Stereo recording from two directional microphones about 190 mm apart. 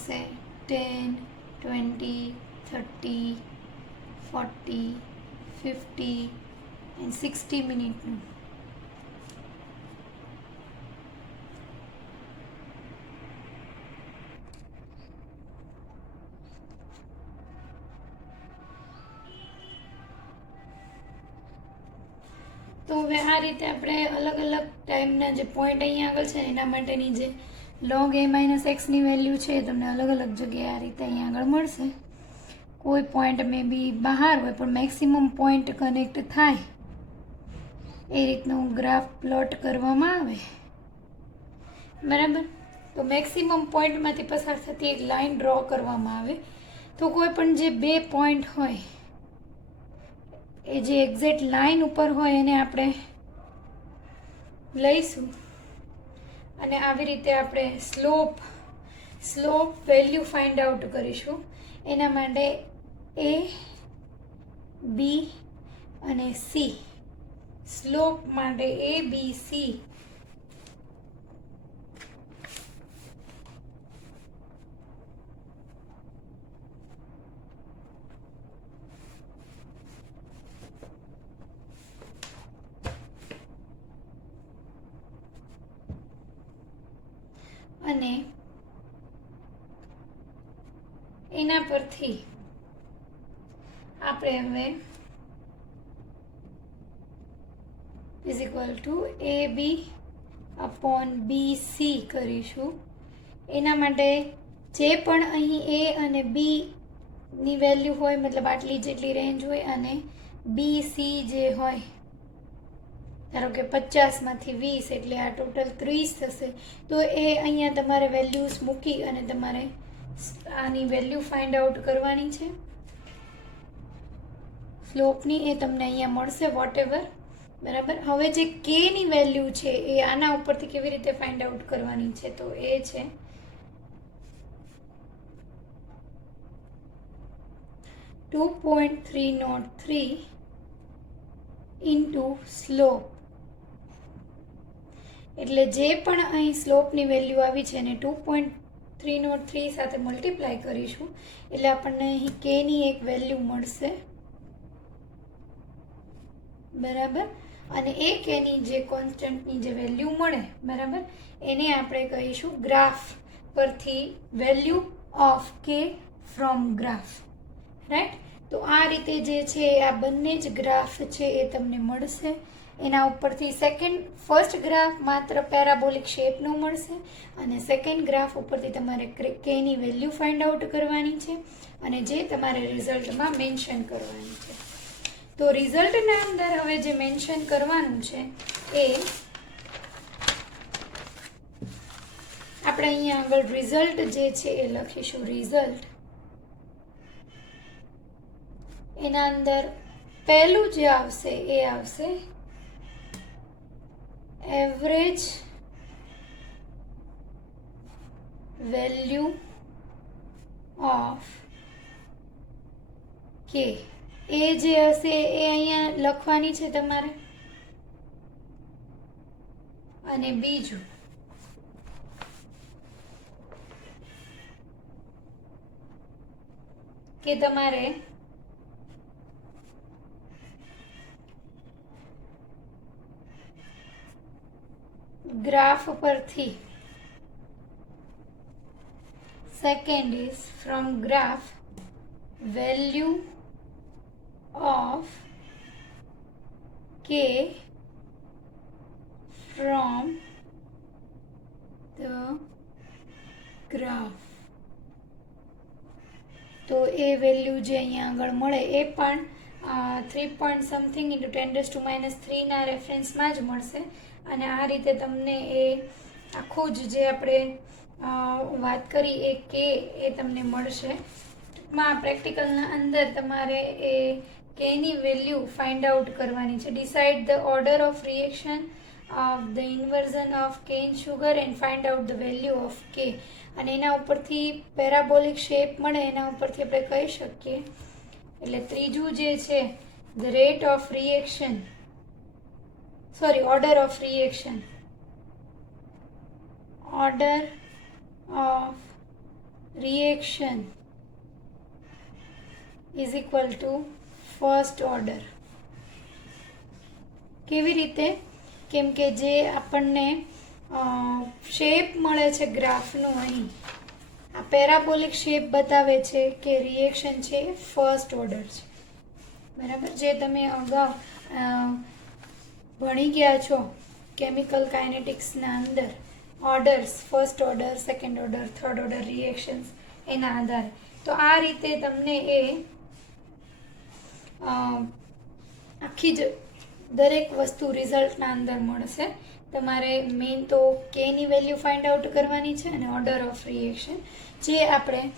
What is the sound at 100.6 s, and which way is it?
Speech, 30° left (ahead or behind).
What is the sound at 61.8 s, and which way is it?
A woman's voice, 30° left (ahead or behind).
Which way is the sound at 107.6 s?
30° left (ahead or behind).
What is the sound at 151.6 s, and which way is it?
A woman's voice, 35° left (ahead or behind).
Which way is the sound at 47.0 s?
25° left (ahead or behind).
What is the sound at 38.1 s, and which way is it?
A woman's voice, 15° left (ahead or behind).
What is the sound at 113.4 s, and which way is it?
Speech, 25° left (ahead or behind).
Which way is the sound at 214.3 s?
30° left (ahead or behind).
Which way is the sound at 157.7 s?
35° left (ahead or behind).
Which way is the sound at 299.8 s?
30° left (ahead or behind).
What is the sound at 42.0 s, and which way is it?
A woman's voice, 25° left (ahead or behind).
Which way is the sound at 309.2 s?
35° left (ahead or behind).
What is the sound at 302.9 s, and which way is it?
Speech, 30° left (ahead or behind).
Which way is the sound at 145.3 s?
35° left (ahead or behind).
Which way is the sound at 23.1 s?
35° left (ahead or behind).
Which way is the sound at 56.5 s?
30° left (ahead or behind).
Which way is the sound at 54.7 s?
35° left (ahead or behind).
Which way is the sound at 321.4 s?
40° left (ahead or behind).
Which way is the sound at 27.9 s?
15° left (ahead or behind).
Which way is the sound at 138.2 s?
35° left (ahead or behind).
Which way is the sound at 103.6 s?
35° left (ahead or behind).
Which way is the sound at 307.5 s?
30° left (ahead or behind).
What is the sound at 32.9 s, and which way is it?
A woman's voice, 20° left (ahead or behind).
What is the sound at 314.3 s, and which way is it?
A woman's voice, 35° left (ahead or behind).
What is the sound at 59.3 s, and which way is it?
A woman's voice, 35° left (ahead or behind).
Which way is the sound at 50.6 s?
25° left (ahead or behind).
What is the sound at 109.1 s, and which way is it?
Speech, 30° left (ahead or behind).